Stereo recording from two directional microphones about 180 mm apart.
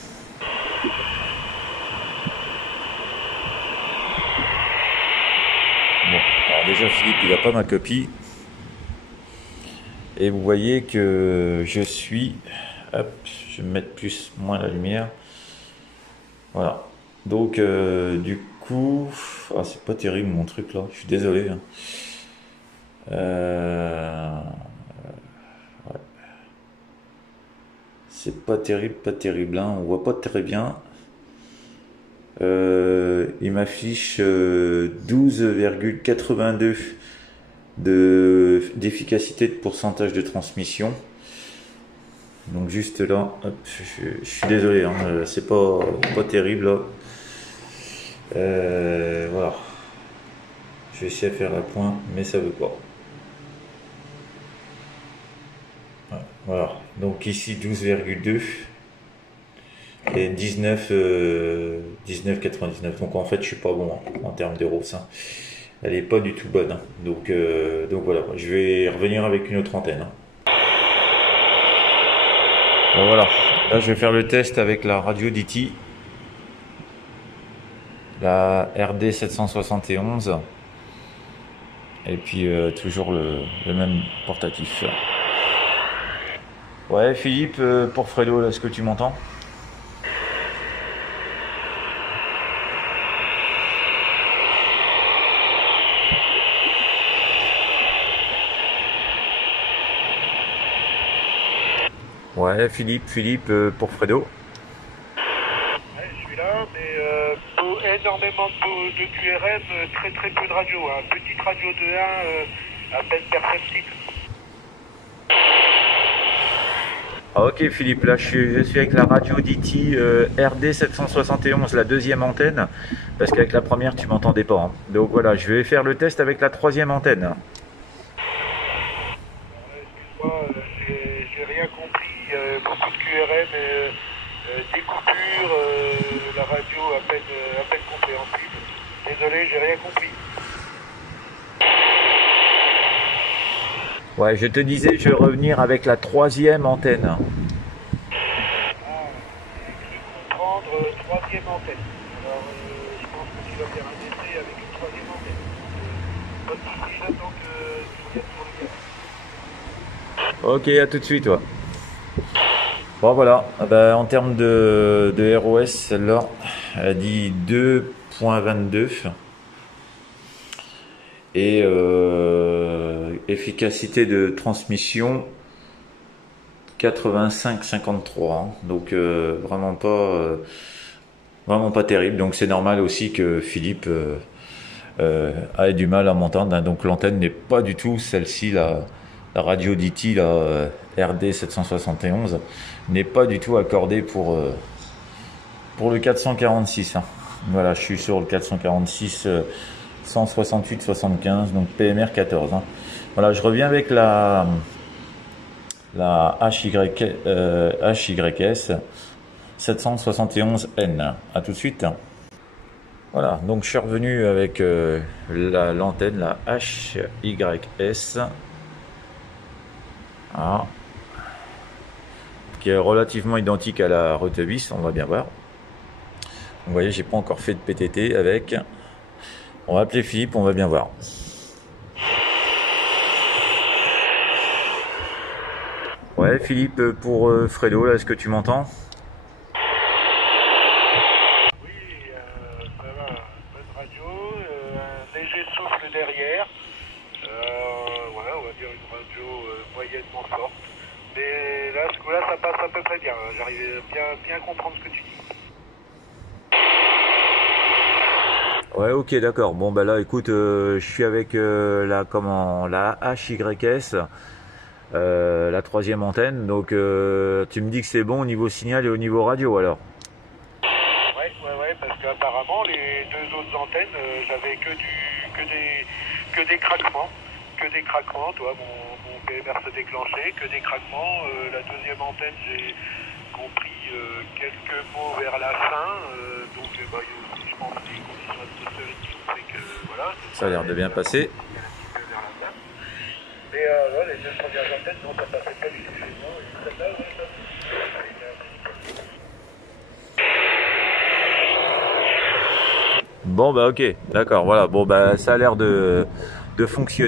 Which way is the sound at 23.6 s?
5° right (ahead or behind).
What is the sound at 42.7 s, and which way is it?
Speech, 10° right (ahead or behind).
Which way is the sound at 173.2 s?
5° right (ahead or behind).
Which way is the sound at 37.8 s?
15° right (ahead or behind).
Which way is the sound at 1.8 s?
30° right (ahead or behind).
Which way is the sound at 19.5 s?
Centre (ahead or behind).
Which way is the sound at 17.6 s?
5° right (ahead or behind).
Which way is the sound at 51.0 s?
5° left (ahead or behind).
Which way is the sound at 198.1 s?
10° right (ahead or behind).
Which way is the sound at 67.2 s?
Centre (ahead or behind).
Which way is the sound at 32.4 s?
10° right (ahead or behind).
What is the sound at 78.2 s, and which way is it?
Speech, centre (ahead or behind).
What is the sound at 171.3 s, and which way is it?
Mantra, centre (ahead or behind).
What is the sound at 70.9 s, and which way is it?
Radio, 25° right (ahead or behind).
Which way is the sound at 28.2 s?
5° right (ahead or behind).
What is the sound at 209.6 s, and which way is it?
Speech, 15° right (ahead or behind).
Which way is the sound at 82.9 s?
15° right (ahead or behind).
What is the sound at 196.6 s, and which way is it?
Speech, 70° right (ahead or behind).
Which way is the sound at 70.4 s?
25° right (ahead or behind).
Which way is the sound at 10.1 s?
10° right (ahead or behind).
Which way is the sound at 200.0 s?
20° right (ahead or behind).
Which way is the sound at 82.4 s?
Centre (ahead or behind).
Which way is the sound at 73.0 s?
20° right (ahead or behind).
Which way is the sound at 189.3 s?
Centre (ahead or behind).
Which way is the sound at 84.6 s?
40° right (ahead or behind).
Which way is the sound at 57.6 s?
Centre (ahead or behind).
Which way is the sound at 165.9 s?
5° right (ahead or behind).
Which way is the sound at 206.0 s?
5° right (ahead or behind).